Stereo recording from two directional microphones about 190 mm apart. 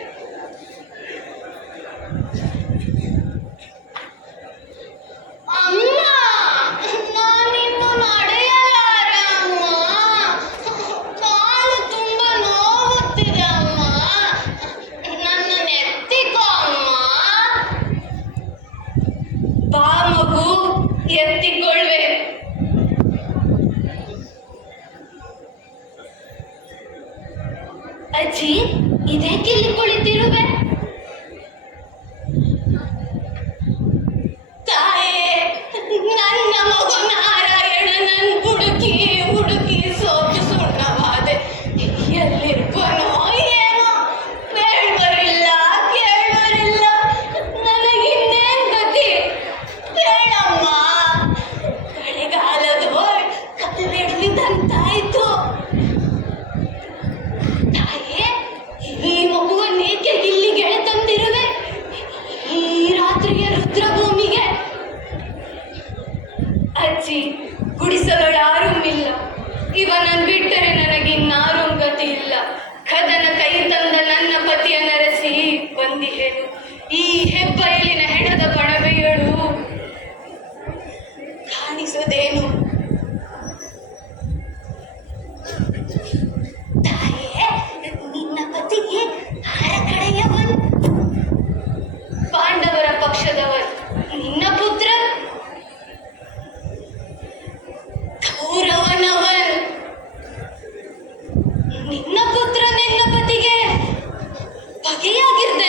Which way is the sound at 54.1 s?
35° left (ahead or behind).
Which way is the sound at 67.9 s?
30° left (ahead or behind).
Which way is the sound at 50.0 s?
35° left (ahead or behind).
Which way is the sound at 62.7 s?
30° left (ahead or behind).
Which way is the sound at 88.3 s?
35° left (ahead or behind).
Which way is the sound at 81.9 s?
35° left (ahead or behind).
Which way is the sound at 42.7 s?
35° left (ahead or behind).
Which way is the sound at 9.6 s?
30° left (ahead or behind).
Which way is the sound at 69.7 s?
30° left (ahead or behind).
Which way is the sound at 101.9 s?
30° left (ahead or behind).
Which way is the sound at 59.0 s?
30° left (ahead or behind).